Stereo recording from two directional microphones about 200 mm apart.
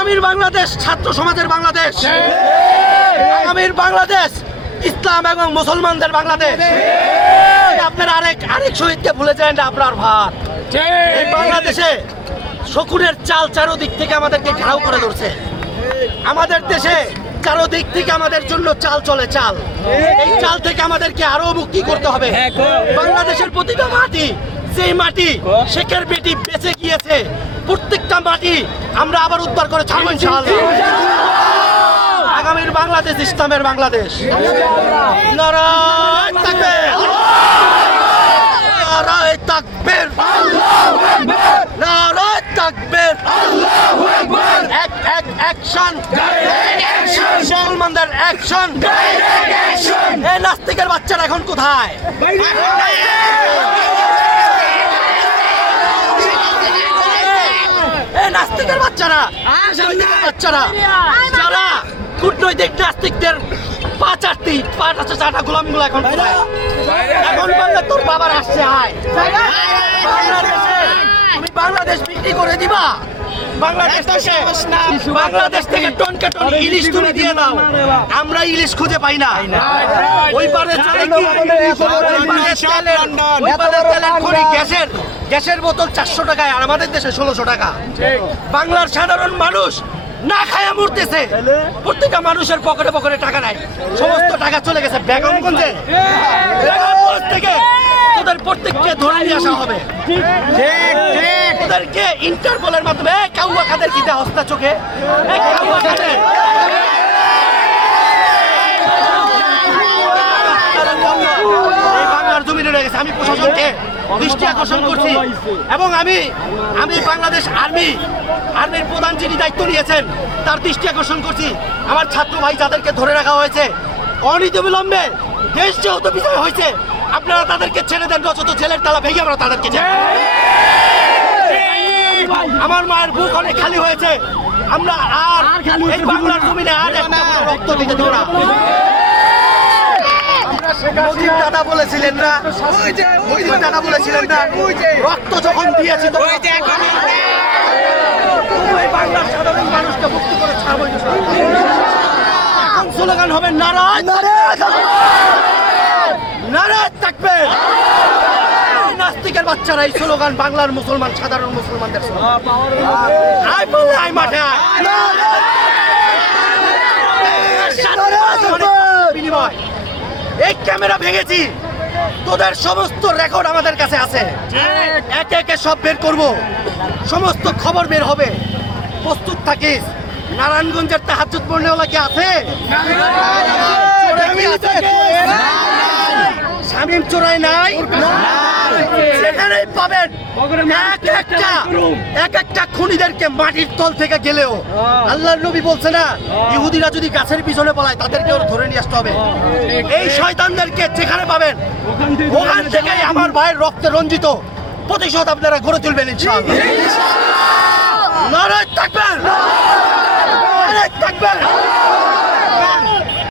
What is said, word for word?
আগামীর বাংলাদেশ ছাত্র সমাজের বাংলাদেশ, আগামীর বাংলাদেশ ইসলাম এবং মুসলমানদের বাংলাদেশ। আপনারা আরেক আরেক শহীদকে ভুলে যায় না, আপনার ভাত এই বাংলাদেশে শকুনের চাল চারোদিক থেকে আমাদেরকে ঘেরাও করে ধরছে। আমাদের দেশে চারোদিক থেকে আমাদের জন্য চাল চলে, চাল এই চাল থেকে আমাদেরকে আরো মুক্তি করতে হবে। বাংলাদেশের প্রতিটা মাটি, সেই মাটি শেখের বেটি বেঁচে গিয়েছে, প্রত্যেকটা মাটি আমরা আবার উদ্ধার করে ছাড়বো ইনশাআল্লাহ। আগামীর বাংলাদেশ ইসলামের বাংলাদেশ। নারায়ে তাকবীর, নারায়ে তাকবীর, নারায়ে তাকবীর, আল্লাহু আকবার। এক এক অ্যাকশন, ডাইরেক্ট অ্যাকশন, মুসলমানদের অ্যাকশন, ডাইরেক্ট অ্যাকশন। এই নাস্তিকের বাচ্চারা এখন কোথায়? এই নাস্তিকের বাচ্চারা, বাচ্চারা যারা কূটনৈতিক নাস্তিকদের পা চারটি পা চাটা গোলামগুলো এখন এখন বললে তোর বাবার আসছে। আয় বাংলাদেশে তুমি বাংলাদেশ বিক্রি করে দিবা, বাংলাদেশ থেকে বাংলাদেশ থেকে টনকে টন ইলিশ তুমি দিয়ে দাও, আমরা ইলিশ খুঁজে পাই না। ওই পারে চলে কি গ্যাসের গ্যাসের বোতল চারশো টাকায়, আর আমাদের দেশে ষোলোশো টাকা। বাংলার সাধারণ মানুষ না খায়া মরতেছে, প্রত্যেকটা মানুষের পকেটে পকেটে টাকা নাই, সমস্ত টাকা চলে গেছে বেগমগঞ্জে। বেগমগঞ্জ থেকে তোদের প্রত্যেককে ধরে নিয়ে আসা হবে, ওদেরকে ইন্টারপোলের মাধ্যমে। কাউয়া খাদের কিতে হস্তা চোখে এই বাংলার জমি রয়ে গেছে। আমি প্রশাসনকে দৃষ্টি আকর্ষণ করছি এবং আমি আমি বাংলাদেশ আর্মি আর্মির প্রধান যিনি দায়িত্ব নিয়েছেন তার দৃষ্টি আকর্ষণ করছি। আমার ছাত্র ভাই যাদেরকে ধরে রাখা হয়েছে অনিতবিলম্বে, দেশ যেহেতু বিজয় হয়েছে, আপনারা তাদেরকে ছেড়ে দেন, রচত জেলের তালা ভেঙে আমরা তাদেরকে। আমার মায়ের বুক অনেক খালি হয়েছে, আমরা আর এই বাংলার জমিনে আর একটা রক্ত দিতে দেব না। দাদা বলেছিলেন না, দাদা বলেছিলেন না রক্ত যখন দিয়েছি বাংলার সাধারণ মানুষকে মুক্তি করে ছাড়বো। এখন স্লোগান হবে নারায়ে নারায়ে তাকবীর। নাস্তিকের বাচ্চারা এই স্লোগান বাংলার মুসলমান সাধারণ মুসলমানদের আয় বলে আয় মাঠে বিনিময়। এই ক্যামেরা ভেঙেছি, তোদের সমস্ত রেকর্ড আমাদের কাছে আছে, একে একে সব বের করবো, সমস্ত খবর বের হবে। প্রস্তুত থাকিস। নারায়ণগঞ্জের তাহাজ্জুদ পড়নেওয়ালা কি আছে? শামীম চোরাই নাই, সেখানেই পাবেন এক একটা এক একটা খুনিদেরকে মাটির তল থেকে গেলেও। আল্লাহর নবী বলছে না, ইহুদিরা যদি গাছের পিছনে পলায় তাদেরকেও ধরে নিয়ে আসতে হবে। এই শয়তানদেরকে যেখানে পাবেন ওখান থেকেই আমার ভাইয়ের রক্তে রঞ্জিত প্রতিশোধ আপনারা গড়ে তুলবেন ইনশাআল্লাহ। নারায়ে তাকবীর, নারায়ে তাকবীর।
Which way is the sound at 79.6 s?
15° left (ahead or behind).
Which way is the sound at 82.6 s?
40° right (ahead or behind).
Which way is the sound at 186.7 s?
10° left (ahead or behind).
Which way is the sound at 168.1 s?
15° right (ahead or behind).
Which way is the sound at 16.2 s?
5° right (ahead or behind).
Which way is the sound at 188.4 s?
15° right (ahead or behind).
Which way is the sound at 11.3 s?
Centre (ahead or behind).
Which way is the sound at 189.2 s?
5° left (ahead or behind).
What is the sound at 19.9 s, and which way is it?
Speech, 35° left (ahead or behind).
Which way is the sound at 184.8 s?
40° right (ahead or behind).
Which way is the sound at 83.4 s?
5° right (ahead or behind).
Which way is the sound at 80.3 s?
10° right (ahead or behind).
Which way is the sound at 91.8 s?
5° right (ahead or behind).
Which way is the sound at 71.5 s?
Centre (ahead or behind).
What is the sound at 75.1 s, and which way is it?
A man's voice, 5° right (ahead or behind).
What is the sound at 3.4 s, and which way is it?
A man's voice, centre (ahead or behind).